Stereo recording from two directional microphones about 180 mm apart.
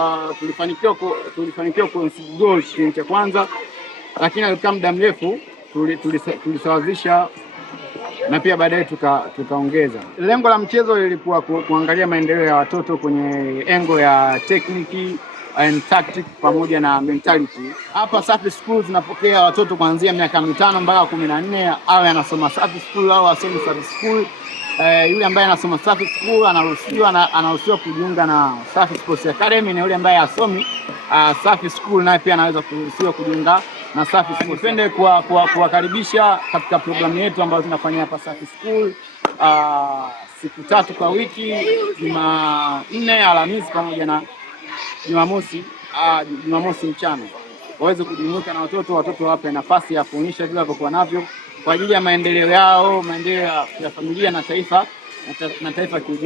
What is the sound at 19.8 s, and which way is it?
A man's voice, 30° right (ahead or behind).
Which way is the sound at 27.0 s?
25° right (ahead or behind).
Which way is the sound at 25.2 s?
20° right (ahead or behind).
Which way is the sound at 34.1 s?
30° right (ahead or behind).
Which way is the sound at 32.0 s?
25° right (ahead or behind).